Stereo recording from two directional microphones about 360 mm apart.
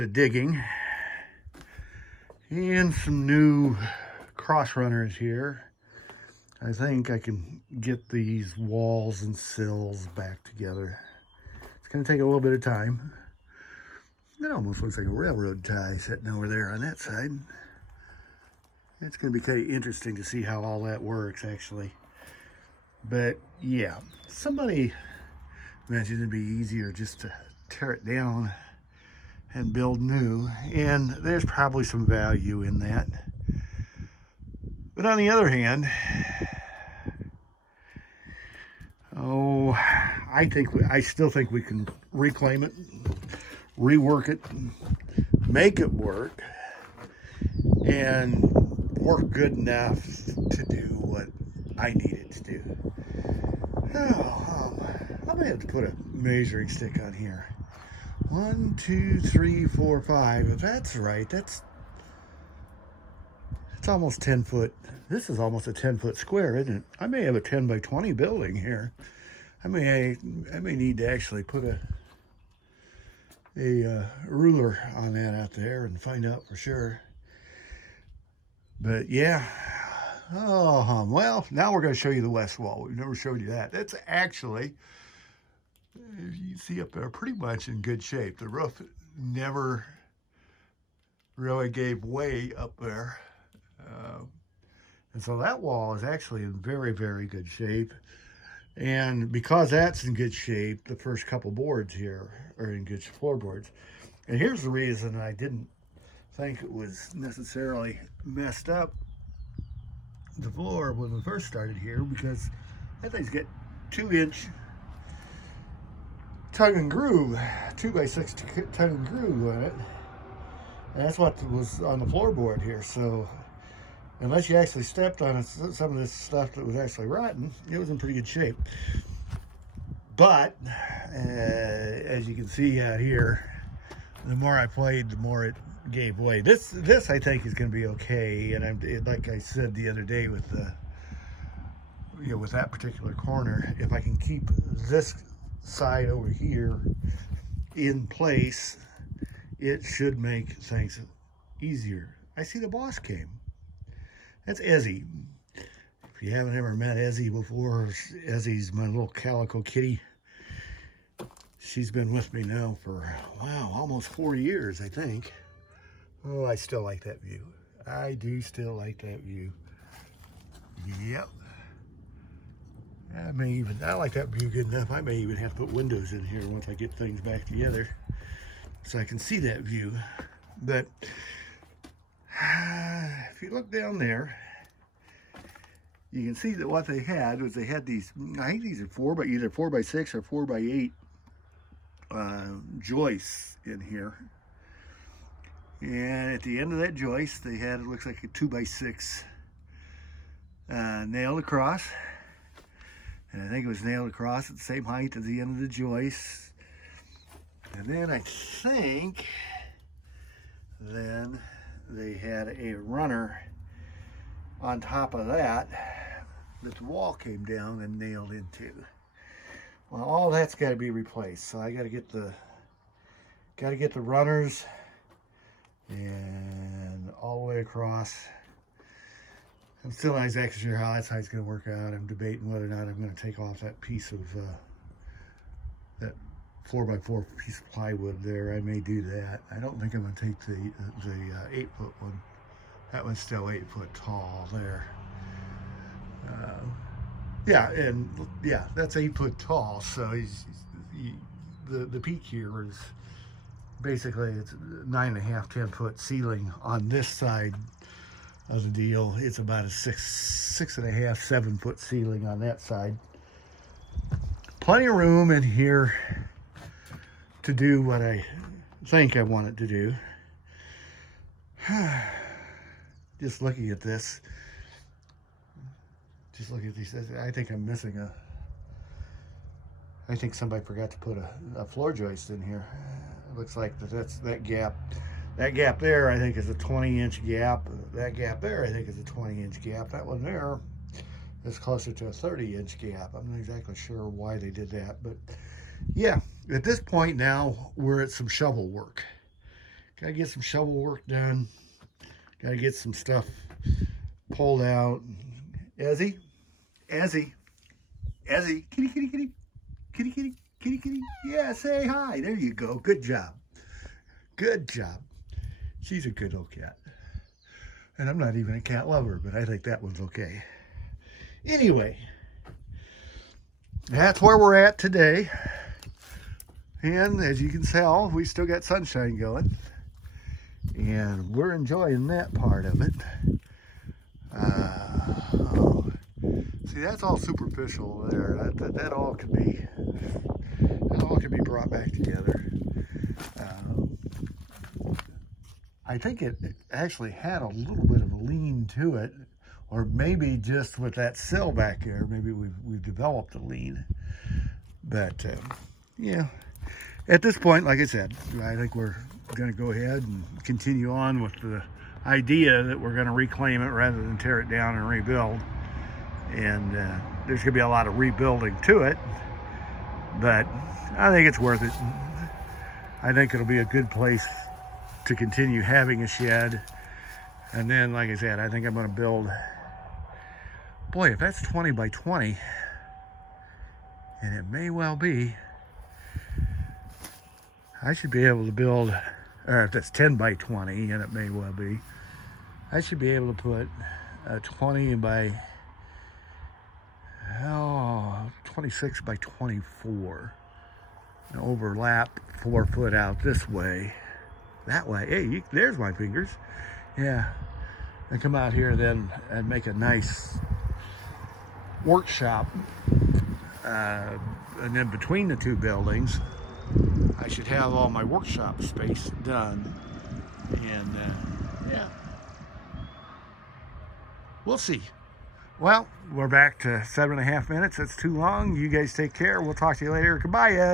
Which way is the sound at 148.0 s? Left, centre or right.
Centre.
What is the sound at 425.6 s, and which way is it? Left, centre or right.
Speech, centre.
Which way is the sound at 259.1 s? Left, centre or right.
Centre.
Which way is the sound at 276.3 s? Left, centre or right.
Centre.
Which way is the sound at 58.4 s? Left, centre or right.
Centre.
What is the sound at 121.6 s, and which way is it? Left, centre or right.
Speech, right.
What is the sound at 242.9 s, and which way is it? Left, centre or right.
Speech, centre.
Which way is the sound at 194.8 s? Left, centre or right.
Centre.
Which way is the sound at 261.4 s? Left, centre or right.
Centre.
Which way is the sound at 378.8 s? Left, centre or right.
Centre.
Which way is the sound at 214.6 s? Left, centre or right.
Centre.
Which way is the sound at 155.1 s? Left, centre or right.
Right.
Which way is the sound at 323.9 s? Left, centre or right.
Centre.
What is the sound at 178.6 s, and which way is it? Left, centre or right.
Speech, centre.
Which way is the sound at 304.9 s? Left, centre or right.
Centre.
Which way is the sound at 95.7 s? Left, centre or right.
Centre.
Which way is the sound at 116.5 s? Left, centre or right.
Centre.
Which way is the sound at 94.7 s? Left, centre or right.
Centre.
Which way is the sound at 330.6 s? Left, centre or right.
Centre.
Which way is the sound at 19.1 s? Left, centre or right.
Centre.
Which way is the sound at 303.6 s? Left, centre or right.
Centre.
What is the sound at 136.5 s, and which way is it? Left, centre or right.
Speech, right.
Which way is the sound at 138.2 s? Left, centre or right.
Centre.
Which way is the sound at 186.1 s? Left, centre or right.
Centre.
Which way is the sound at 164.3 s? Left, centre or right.
Centre.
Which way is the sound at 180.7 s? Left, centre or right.
Centre.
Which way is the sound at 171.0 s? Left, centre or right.
Centre.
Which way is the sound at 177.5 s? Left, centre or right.
Right.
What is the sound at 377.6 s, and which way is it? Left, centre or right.
Speech, centre.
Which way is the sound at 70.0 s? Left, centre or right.
Centre.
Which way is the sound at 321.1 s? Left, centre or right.
Centre.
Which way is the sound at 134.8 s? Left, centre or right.
Right.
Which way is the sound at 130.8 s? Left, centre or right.
Centre.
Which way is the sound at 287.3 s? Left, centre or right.
Centre.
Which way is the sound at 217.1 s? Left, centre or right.
Centre.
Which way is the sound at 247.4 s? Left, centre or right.
Centre.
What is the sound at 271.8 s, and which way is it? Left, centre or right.
Sigh, right.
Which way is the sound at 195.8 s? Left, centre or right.
Centre.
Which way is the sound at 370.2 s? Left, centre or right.
Centre.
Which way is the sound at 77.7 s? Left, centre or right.
Centre.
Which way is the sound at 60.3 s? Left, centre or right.
Right.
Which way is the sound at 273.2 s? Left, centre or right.
Centre.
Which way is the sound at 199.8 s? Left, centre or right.
Centre.